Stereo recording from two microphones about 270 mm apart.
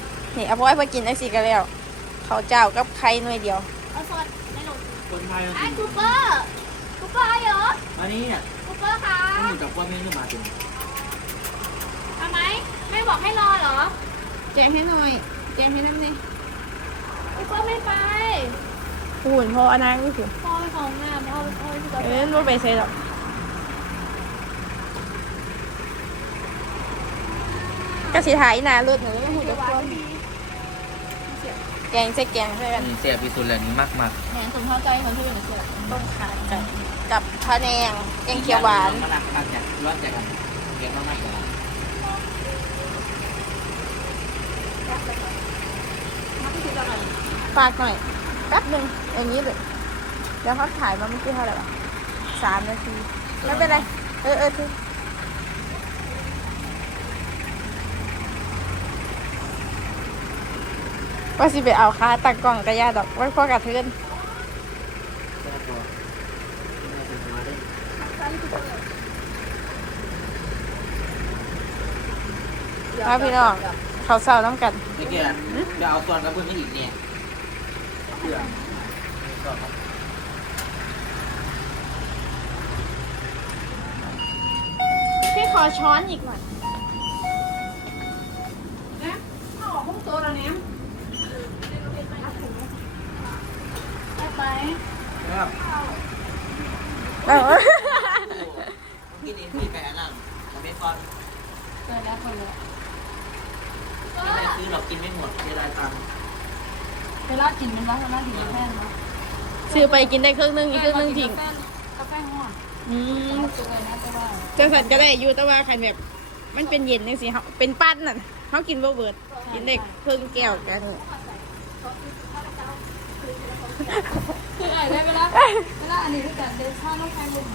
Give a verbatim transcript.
นี่เอาพอให้เพื่อกินได้สิกันแล้วข้าวเจ้ากับไข่หน่วยเดียวเอาซอสในโหลคนไทยอ่ะคูเปอร์คูเปอร์เหรออันนี้เนี่ยคูเปอร์ค่ะเหมือนกับว่าแม่ขึ้นมาจริงทำไหมแม่บอกให้รอเหรอแจกให้หน่อยแจกให้น้ำนี่คูเปอร์ไม่ไปปูนพ่ออนางก็คือพ่อไปของงานพ่อไปพ่อที่เอ๊ะรู้ไปเซ่หรอก็สีถ่ายนาลุดหนูไม่หูจะคว่ำแกงใส่แกงใช่กันเสียพิสูจน์เลยนี่มากมากแหนมสมเข้าใจคนที่เป็นเสียต้มขาไก่กับพะแนงแกงเขียวหวานมะนาวมะนาวเนี่ยรสใจกันเกลือมากๆเลยฝากหน่อยแป๊บนึงอย่างนี้เลยเดี๋ยวเขาถ่ายมาเมื่อกี้เท่าไหร่วะสามนาทีไม่เป็นไรเออเออคือว่าสิไปเอาค่าตักกล่องกระยาดอกไว้พ่อกระเทือนมาพี่น้องเขาเศร้าน้ำกันนี่เกี่ยจะเอาส่วนกับเพื่อนไม่อีกเนี่ยพี่ขอช้อนอีกหน่อยนะเอาออกพุ่งโตแล้วเนี่ยไปครับเออกินอีกที่แปะนั่งมันไม่ฟอนเจอแล้วคนเลยไม่ซื้อหรอกกินไม่หมดจะได้ตังค์เวลากินมันร้อนเวลากินแป้งเนาะซื้อไปกินได้ครึ่งนึงอีกครึ่งนึงทิ้งกาแฟห่ออืมจังสันก็ได้อยู่แต่ว่าใครแบบมันเป็นเย็นนี่สิเขาเป็นปั้นน่ะเขากินเบอร์เบิร์ดกินได้ครึ่งแก้วกันคืออะไรเวลาเวลาอันนี้ด้วยกันเดชาต้องใช้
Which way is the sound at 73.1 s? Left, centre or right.
Centre.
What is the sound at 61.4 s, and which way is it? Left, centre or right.
Speech, centre.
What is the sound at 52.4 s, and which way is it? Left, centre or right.
Speech, centre.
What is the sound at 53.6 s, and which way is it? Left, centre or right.
Speech, centre.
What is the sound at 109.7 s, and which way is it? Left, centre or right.
Speech, right.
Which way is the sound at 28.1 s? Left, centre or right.
Centre.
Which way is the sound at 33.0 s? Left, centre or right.
Left.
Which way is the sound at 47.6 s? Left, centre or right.
Centre.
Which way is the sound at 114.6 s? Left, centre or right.
Right.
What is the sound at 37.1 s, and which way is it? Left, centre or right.
A woman's voice, centre.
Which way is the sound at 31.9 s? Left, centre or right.
Centre.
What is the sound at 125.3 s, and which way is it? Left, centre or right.
Speech, centre.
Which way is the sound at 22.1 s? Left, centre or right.
Centre.